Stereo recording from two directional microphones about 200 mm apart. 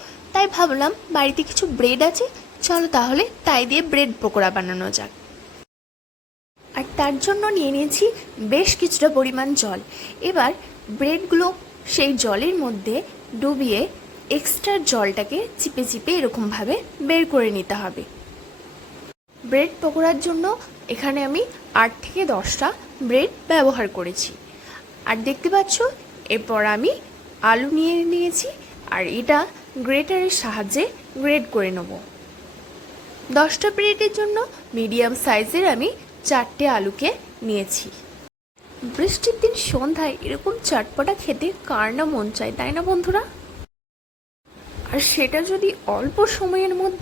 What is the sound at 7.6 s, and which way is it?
A woman's voice, 10° left (ahead or behind).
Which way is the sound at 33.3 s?
5° right (ahead or behind).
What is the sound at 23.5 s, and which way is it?
A woman's voice, centre (ahead or behind).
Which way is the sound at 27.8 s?
40° right (ahead or behind).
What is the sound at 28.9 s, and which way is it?
A woman's voice, centre (ahead or behind).